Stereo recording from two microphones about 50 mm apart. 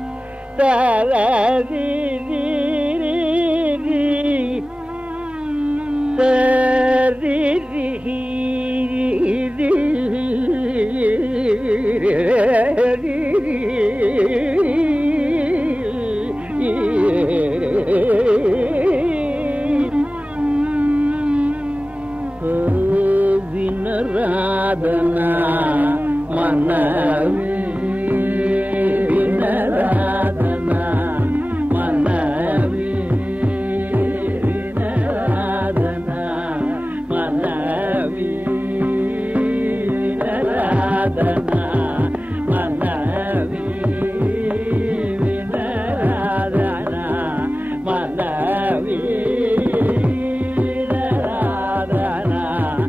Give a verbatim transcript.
వినరాధనా మనవి వినరాధనా మనవి వినరాధనా మనవి వినరాధనా మనవి వినరాధనా మనవి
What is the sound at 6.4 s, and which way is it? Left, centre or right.
Music, right.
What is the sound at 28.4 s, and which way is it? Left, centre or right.
Music, right.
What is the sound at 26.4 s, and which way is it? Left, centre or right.
Carnatic music, right.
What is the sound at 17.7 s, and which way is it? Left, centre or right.
Carnatic music, right.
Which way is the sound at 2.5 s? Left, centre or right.
Right.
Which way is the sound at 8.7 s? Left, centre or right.
Right.